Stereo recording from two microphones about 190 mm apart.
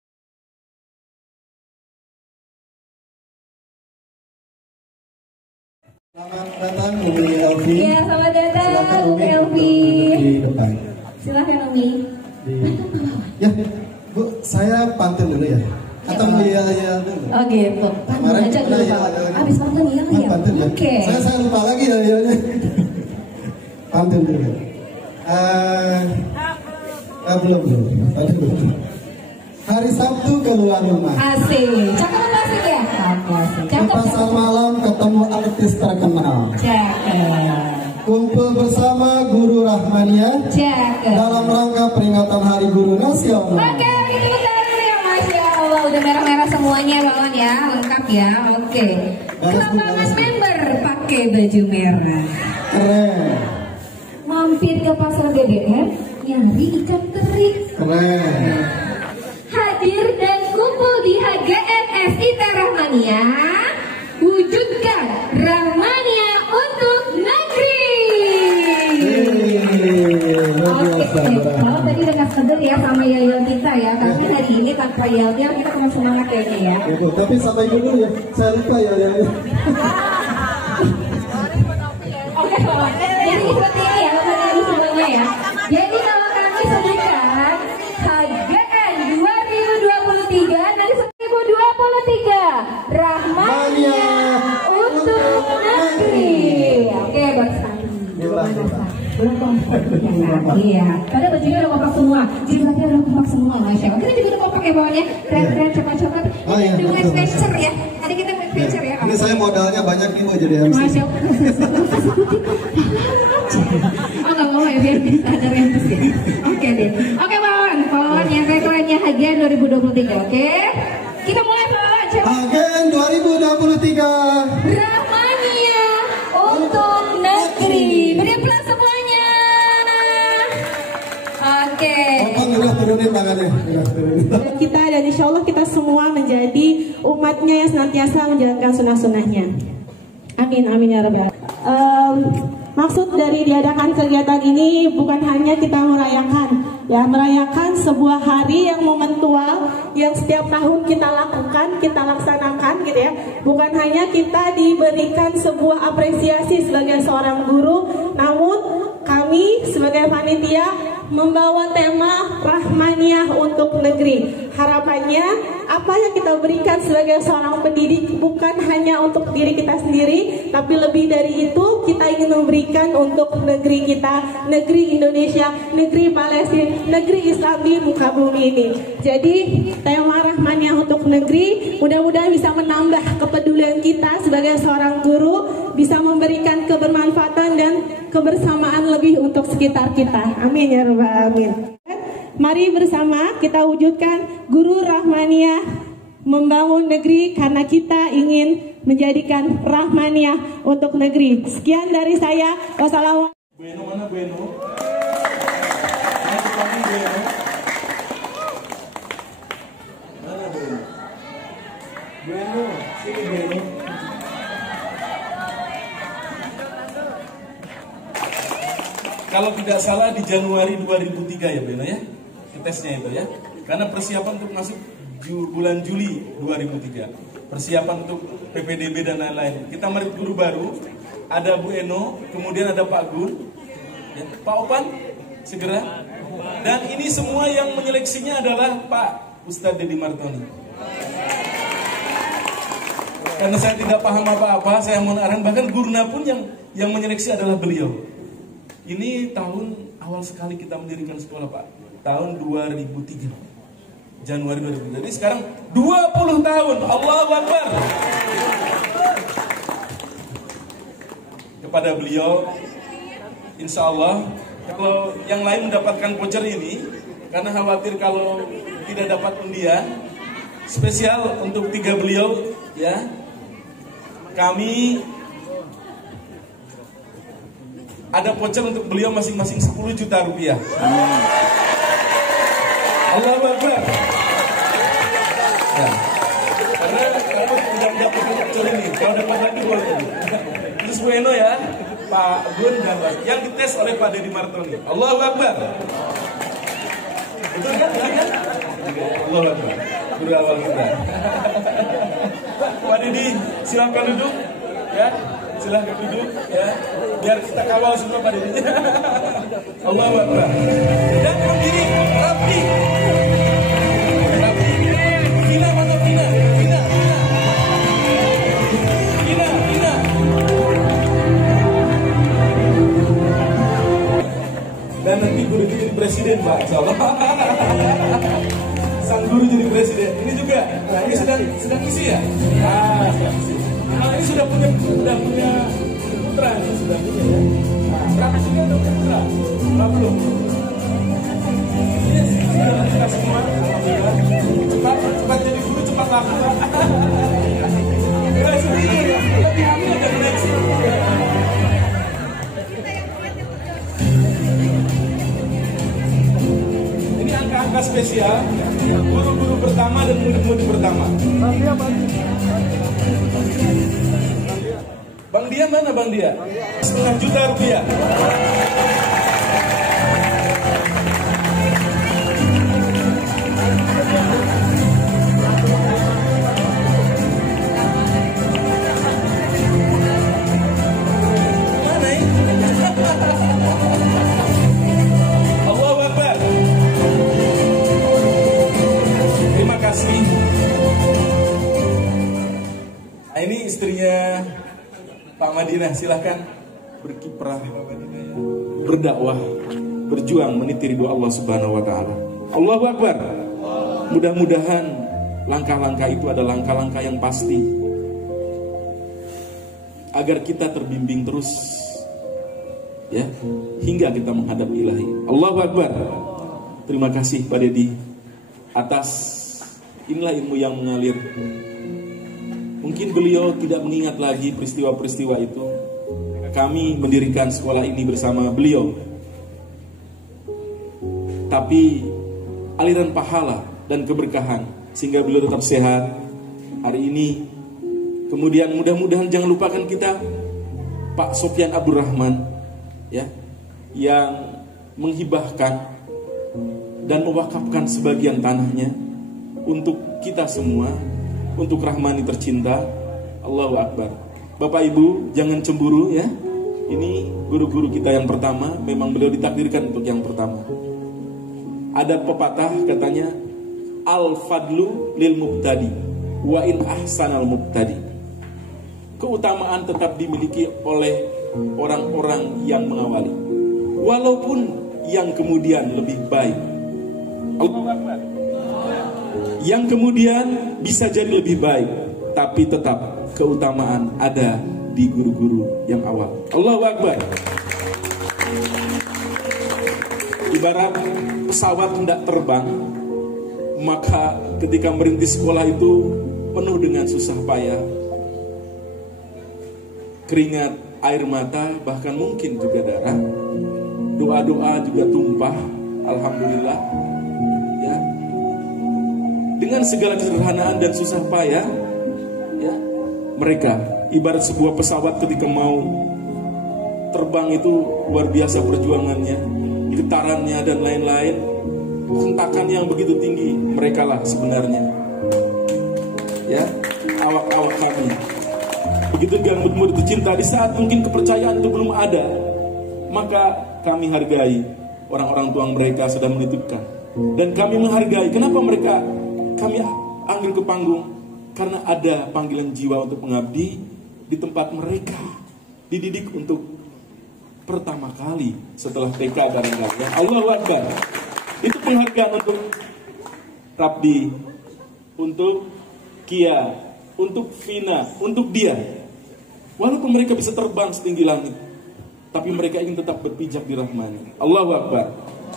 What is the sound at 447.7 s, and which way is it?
Speech, 45° right (ahead or behind).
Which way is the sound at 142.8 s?
20° right (ahead or behind).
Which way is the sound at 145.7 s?
20° right (ahead or behind).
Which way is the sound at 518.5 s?
50° right (ahead or behind).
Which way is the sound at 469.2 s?
50° right (ahead or behind).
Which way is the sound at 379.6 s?
55° right (ahead or behind).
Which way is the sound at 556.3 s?
40° right (ahead or behind).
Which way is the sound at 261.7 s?
55° right (ahead or behind).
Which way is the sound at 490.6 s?
50° right (ahead or behind).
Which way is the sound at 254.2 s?
55° right (ahead or behind).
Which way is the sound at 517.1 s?
50° right (ahead or behind).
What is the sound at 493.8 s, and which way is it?
Speech, 45° right (ahead or behind).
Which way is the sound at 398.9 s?
35° right (ahead or behind).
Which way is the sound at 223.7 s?
55° right (ahead or behind).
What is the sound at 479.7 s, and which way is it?
Speech, 50° right (ahead or behind).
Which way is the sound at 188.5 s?
55° right (ahead or behind).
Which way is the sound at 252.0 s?
55° right (ahead or behind).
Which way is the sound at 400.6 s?
40° right (ahead or behind).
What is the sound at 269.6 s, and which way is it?
A man's voice, 55° right (ahead or behind).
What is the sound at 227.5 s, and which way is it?
A man's voice, 55° right (ahead or behind).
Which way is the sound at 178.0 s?
55° right (ahead or behind).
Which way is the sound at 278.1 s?
55° right (ahead or behind).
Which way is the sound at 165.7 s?
60° right (ahead or behind).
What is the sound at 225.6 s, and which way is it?
A man's voice, 55° right (ahead or behind).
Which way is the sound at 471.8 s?
45° right (ahead or behind).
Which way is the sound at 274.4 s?
55° right (ahead or behind).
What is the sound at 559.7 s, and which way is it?
A man's voice, 40° right (ahead or behind).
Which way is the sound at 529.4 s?
50° right (ahead or behind).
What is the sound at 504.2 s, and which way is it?
A man's voice, 50° right (ahead or behind).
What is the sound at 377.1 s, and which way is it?
Music, 55° right (ahead or behind).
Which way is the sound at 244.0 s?
55° right (ahead or behind).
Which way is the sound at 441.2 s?
45° right (ahead or behind).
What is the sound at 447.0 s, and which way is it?
A man's voice, 45° right (ahead or behind).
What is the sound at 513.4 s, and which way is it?
A man's voice, 50° right (ahead or behind).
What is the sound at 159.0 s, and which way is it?
A man's voice, 60° right (ahead or behind).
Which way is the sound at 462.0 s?
45° right (ahead or behind).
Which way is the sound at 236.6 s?
55° right (ahead or behind).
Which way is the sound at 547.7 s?
40° right (ahead or behind).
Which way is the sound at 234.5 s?
55° right (ahead or behind).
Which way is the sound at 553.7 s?
40° right (ahead or behind).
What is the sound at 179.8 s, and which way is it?
A woman's voice, 50° right (ahead or behind).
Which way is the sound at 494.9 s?
45° right (ahead or behind).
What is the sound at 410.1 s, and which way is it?
A man's voice, 45° right (ahead or behind).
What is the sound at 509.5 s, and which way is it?
A man's voice, 50° right (ahead or behind).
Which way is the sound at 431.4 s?
45° right (ahead or behind).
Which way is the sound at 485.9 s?
50° right (ahead or behind).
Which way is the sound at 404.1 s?
45° right (ahead or behind).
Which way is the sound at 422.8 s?
45° right (ahead or behind).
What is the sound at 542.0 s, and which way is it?
A man's voice, 45° right (ahead or behind).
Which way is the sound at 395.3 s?
50° right (ahead or behind).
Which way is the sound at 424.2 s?
45° right (ahead or behind).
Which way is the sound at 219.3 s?
55° right (ahead or behind).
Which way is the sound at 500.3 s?
50° right (ahead or behind).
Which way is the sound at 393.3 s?
55° right (ahead or behind).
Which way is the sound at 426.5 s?
45° right (ahead or behind).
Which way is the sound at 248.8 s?
55° right (ahead or behind).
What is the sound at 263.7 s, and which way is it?
A man's voice, 55° right (ahead or behind).